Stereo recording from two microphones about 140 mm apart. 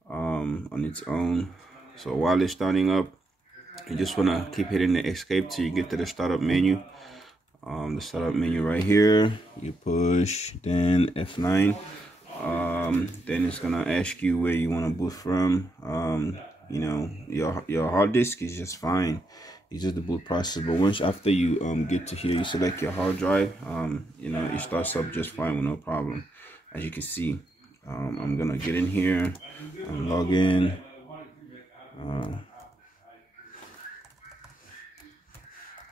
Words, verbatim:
um, on its own. So while it's starting up, you just want to keep hitting the escape till you get to the startup menu. Um, the startup menu right here, you push, then F nine. Um, then it's gonna ask you where you want to boot from. Um, you know, your your hard disk is just fine. It's just the boot process. But once after you um get to here, you select your hard drive. Um, you know, it starts up just fine with no problem. As you can see, um, I'm gonna get in here and log in. Uh,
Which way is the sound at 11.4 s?
15° left (ahead or behind).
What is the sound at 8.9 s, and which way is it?
Speech, 30° left (ahead or behind).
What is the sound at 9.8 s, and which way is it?
Speech, 55° left (ahead or behind).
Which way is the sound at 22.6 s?
20° left (ahead or behind).